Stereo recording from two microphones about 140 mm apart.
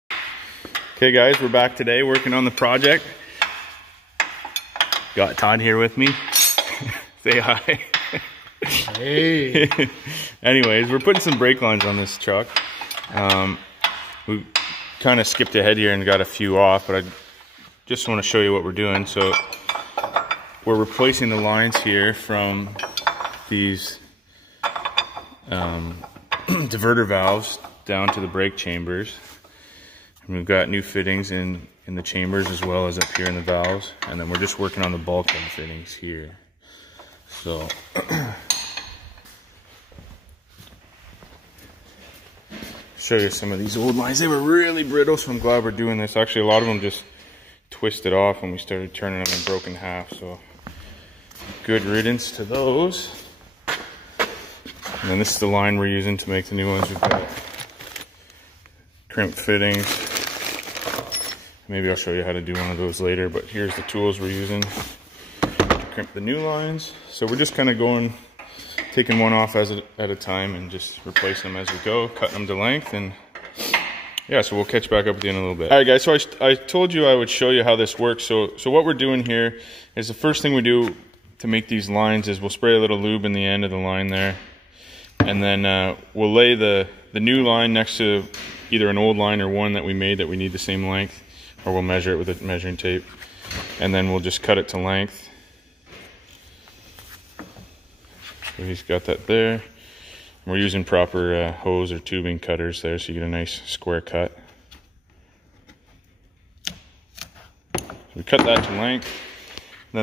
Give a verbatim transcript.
Okay guys, we're back today working on the project. Got Todd here with me. Say hi. Hey. Anyways, we're putting some brake lines on this truck. Um, we kind of skipped ahead here and got a few off, but I just want to show you what we're doing. So we're replacing the lines here from these um, diverter valves down to the brake chambers. And we've got new fittings in, in the chambers as well as up here in the valves. And then we're just working on the bulkhead fittings here. So show you some of these old lines. They were really brittle, so I'm glad we're doing this. Actually, a lot of them just twisted off when we started turning them and broke in half. So good riddance to those. And then this is the line we're using to make the new ones. We've got crimp fittings. Maybe I'll show you how to do one of those later, but here's the tools we're using to crimp the new lines. So we're just kind of going, taking one off as a, at a time and just replacing them as we go, cutting them to length, and yeah, so we'll catch back up with you in a little bit. All right guys, so I, I told you I would show you how this works. So, so what we're doing here is the first thing we do to make these lines is we'll spray a little lube in the end of the line there. And then uh, we'll lay the, the new line next to either an old line or one that we made that we need the same length, or we'll measure it with a measuring tape. And then we'll just cut it to length. So he's got that there. We're using proper uh, hose or tubing cutters there, so you get a nice square cut. So we cut that to length.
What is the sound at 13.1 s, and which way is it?
Speech, 20° left (ahead or behind).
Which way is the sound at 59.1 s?
15° left (ahead or behind).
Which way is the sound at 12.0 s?
35° left (ahead or behind).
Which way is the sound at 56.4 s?
30° left (ahead or behind).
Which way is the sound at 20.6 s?
15° left (ahead or behind).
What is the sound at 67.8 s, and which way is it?
Speech, 40° left (ahead or behind).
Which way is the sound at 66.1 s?
25° left (ahead or behind).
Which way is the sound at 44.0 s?
30° left (ahead or behind).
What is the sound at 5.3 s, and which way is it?
Speech, 20° left (ahead or behind).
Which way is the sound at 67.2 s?
20° left (ahead or behind).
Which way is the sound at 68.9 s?
25° left (ahead or behind).